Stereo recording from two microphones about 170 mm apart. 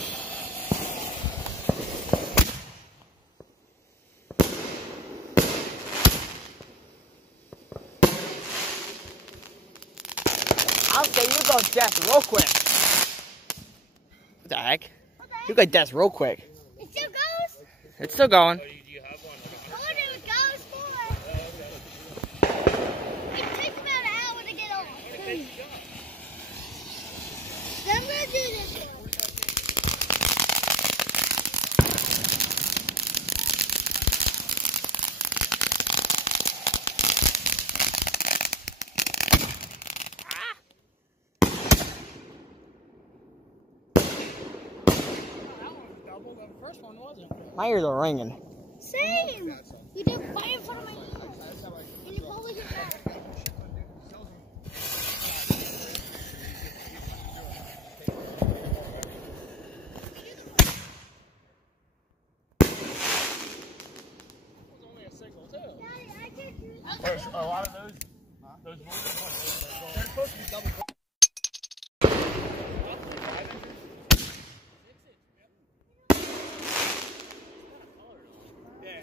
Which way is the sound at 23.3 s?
75° left (ahead or behind).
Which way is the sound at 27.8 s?
90° left.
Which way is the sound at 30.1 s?
15° left (ahead or behind).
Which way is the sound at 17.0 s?
65° left (ahead or behind).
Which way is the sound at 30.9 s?
Centre (ahead or behind).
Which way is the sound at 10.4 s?
Centre (ahead or behind).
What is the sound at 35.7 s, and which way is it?
Tearing, 30° left (ahead or behind).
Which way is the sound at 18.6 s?
65° left (ahead or behind).